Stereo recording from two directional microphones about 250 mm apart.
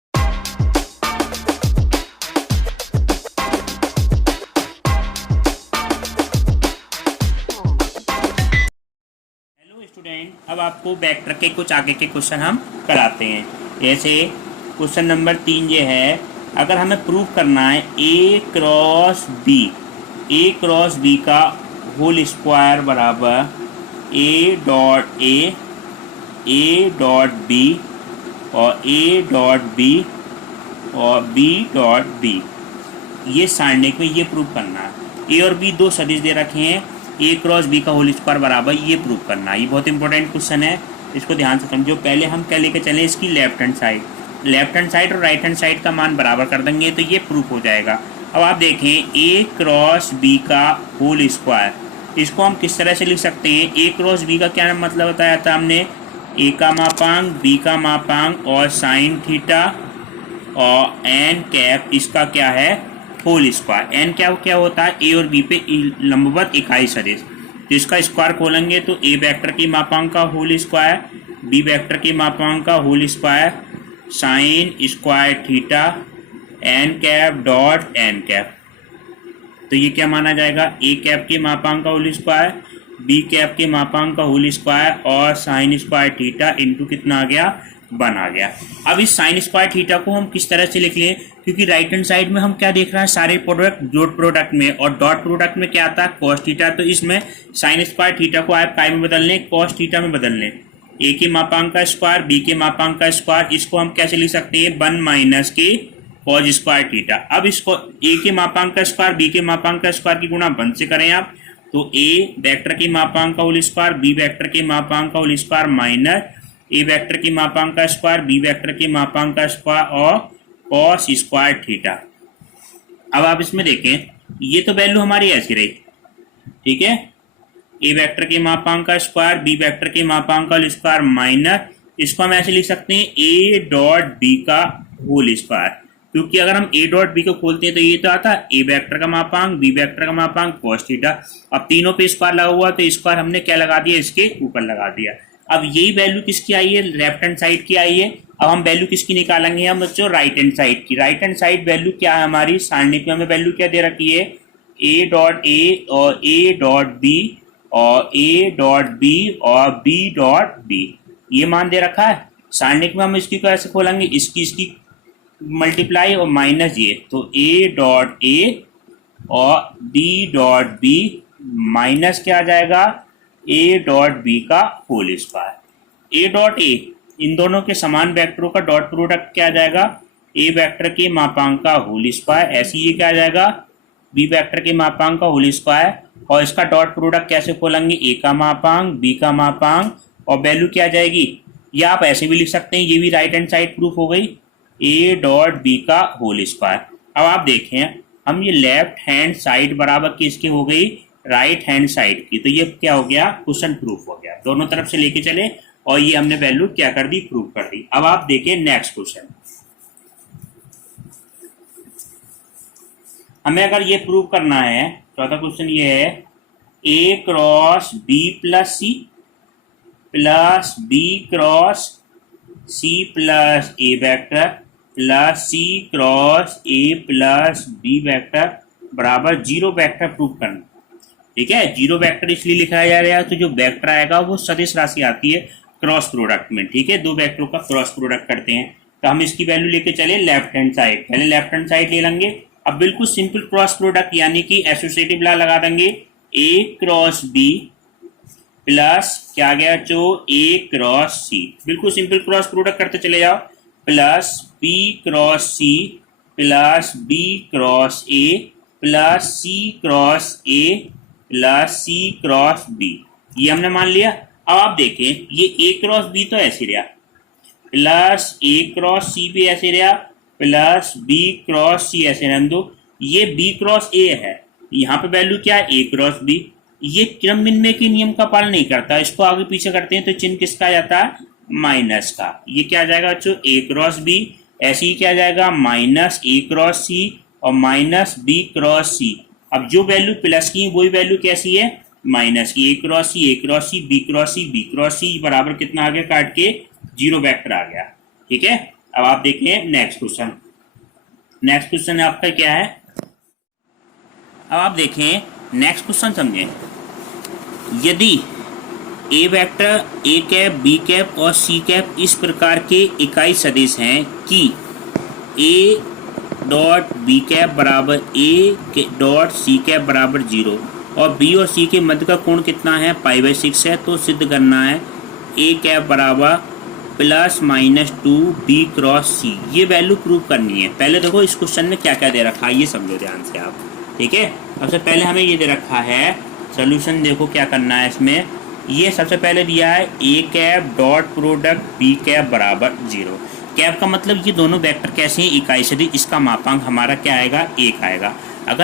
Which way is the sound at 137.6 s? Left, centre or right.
Left.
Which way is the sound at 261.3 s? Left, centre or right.
Left.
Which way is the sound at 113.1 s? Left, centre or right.
Left.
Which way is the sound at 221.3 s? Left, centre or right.
Left.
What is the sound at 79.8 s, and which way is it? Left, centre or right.
Speech, left.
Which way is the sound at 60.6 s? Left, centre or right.
Left.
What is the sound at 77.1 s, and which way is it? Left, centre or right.
Speech, left.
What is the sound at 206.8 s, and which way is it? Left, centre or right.
Speech, left.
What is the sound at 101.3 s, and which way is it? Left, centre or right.
Speech, left.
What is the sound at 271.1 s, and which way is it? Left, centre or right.
Speech, left.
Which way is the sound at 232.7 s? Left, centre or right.
Left.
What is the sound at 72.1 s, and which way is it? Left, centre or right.
Speech, left.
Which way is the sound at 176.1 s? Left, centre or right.
Left.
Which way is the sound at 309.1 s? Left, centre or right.
Left.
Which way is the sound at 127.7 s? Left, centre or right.
Left.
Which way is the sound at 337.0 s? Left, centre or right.
Left.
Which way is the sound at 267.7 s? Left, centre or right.
Left.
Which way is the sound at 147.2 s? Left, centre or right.
Left.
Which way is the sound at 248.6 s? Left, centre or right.
Left.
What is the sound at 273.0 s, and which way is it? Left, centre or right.
Speech, left.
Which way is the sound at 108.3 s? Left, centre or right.
Left.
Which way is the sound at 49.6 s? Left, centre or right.
Left.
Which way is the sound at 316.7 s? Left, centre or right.
Left.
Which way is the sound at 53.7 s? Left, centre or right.
Left.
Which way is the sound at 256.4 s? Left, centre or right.
Left.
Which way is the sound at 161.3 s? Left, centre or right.
Left.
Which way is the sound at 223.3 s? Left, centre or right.
Left.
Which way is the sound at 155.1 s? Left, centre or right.
Left.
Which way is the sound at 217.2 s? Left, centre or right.
Left.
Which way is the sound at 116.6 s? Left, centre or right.
Left.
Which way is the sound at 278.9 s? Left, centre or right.
Left.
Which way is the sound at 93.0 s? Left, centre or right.
Left.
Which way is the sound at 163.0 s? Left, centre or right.
Left.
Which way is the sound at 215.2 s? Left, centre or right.
Left.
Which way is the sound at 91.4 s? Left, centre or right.
Left.